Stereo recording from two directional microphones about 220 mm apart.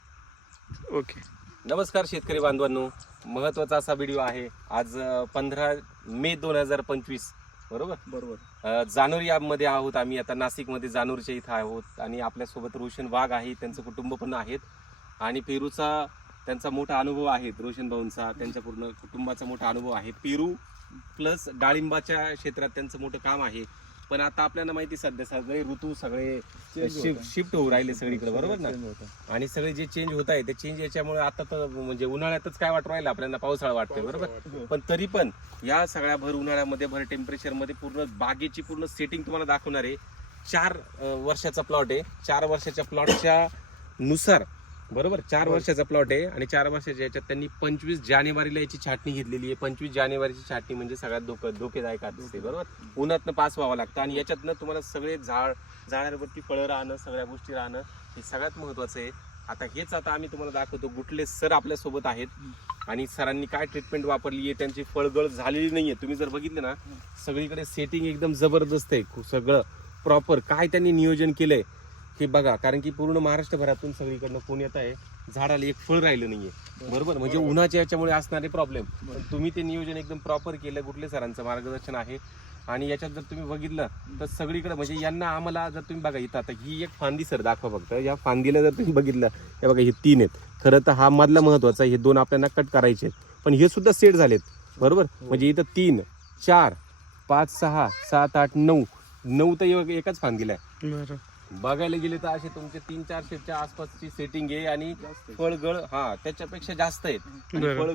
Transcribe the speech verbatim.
Okay. नमस्कार शेतकरी बांधवांनो, महत्त्वाचा असा व्हिडिओ आहे. आज पंधरा मे दोन हजार पंचवीस बरोबर बरोबर जानोर यामध्ये आहोत आम्ही. आता नाशिकमध्ये जानोरच्या इथं आहोत आणि आपल्यासोबत रोशन वाघ आहे, त्यांचं कुटुंब पण आहेत आणि पेरूचा त्यांचा मोठा अनुभव आहे. रोशन भाऊंचा त्यांच्या पूर्ण कुटुंबाचा मोठा अनुभव आहे. पेरू प्लस डाळिंबाच्या क्षेत्रात त्यांचं मोठं काम आहे. पण आता आपल्याला माहिती सध्या सगळे ऋतू सगळे शिफ्ट होऊ राहिले सगळीकडे बरोबर ना, आणि सगळे जे चेंज होत आहे ते चेंज याच्यामुळे आता तर म्हणजे उन्हाळ्यातच काय वाटू राहिलं आपल्याला, पावसाळा वाटतोय बरोबर. पण तरी पण या सगळ्या भर उन्हाळ्यामध्ये भर टेम्परेचर मध्ये पूर्ण बागेची पूर्ण सेटिंग तुम्हाला दाखवणार आहे. चार वर्षाचा प्लॉट आहे. चार वर्षाच्या प्लॉटच्या नुसार बरोबर चार वर्षाचा प्लॉट आहे आणि चार वर्षाच्या याच्यात त्यांनी पंचवीस जानेवारीला याची छाटणी घेतलेली आहे. पंचवीस जानेवारीची छाटणी म्हणजे सगळ्यात धोक धोकेदायक असते बरोबर. उन्हातनं पास व्हावं लागतं आणि याच्यातनं तुम्हाला सगळे झाड झाडावरती फळं राहणं, सगळ्या गोष्टी राहणं हे सगळ्यात महत्वाचं आहे. आता हेच आता आम्ही तुम्हाला दाखवतो. गुटले सर आपल्या सोबत आहेत आणि सरांनी काय ट्रीटमेंट वापरली आहे, त्यांची फळगळ झालेली नाहीये. तुम्ही जर बघितलं ना सगळीकडे सेटिंग एकदम जबरदस्त आहे. सगळं प्रॉपर काय त्यांनी नियोजन केलंय हे बघा. कारण की पूर्ण महाराष्ट्रभरातून सगळीकडनं फोन येत आहे, झाडाला एक फळ राहिलं नाहीये बरोबर. म्हणजे उन्हाच्या याच्यामुळे असणारे प्रॉब्लेम, तुम्ही ते नियोजन एकदम प्रॉपर केलं. गुटले सरांचं मार्गदर्शन आहे आणि याच्यात जर तुम्ही बघितलं तर सगळीकडे म्हणजे यांना आम्हाला जर तुम्ही बघा इथं आता ही एक फांदी सर दाखवा फक्त. या फांदीला जर तुम्ही बघितलं हे बघा हे तीन आहेत. खरं तर हा मधला महत्वाचा, हे दोन आपल्याला कट करायचे पण हे सुद्धा सेट झालेत बरोबर. म्हणजे इथं तीन चार पाच सहा सात आठ नऊ नऊ तर एकाच फांदीला आहे. बघायला गेले तर असे तुमचे तीन चार शेटच्या आसपासची सेटिंग आहे आणि फळगळ हा त्याच्यापेक्षा जास्त आहेत. फळ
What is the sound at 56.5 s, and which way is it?
Speech, 30° left (ahead or behind).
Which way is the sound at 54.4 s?
40° left (ahead or behind).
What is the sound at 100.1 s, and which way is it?
Speech, 25° right (ahead or behind).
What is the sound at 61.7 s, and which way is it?
Speech, 20° left (ahead or behind).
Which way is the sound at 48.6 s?
25° left (ahead or behind).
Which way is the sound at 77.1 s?
45° right (ahead or behind).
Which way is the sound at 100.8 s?
5° left (ahead or behind).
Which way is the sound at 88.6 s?
30° right (ahead or behind).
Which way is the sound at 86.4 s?
Centre (ahead or behind).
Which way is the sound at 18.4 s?
25° right (ahead or behind).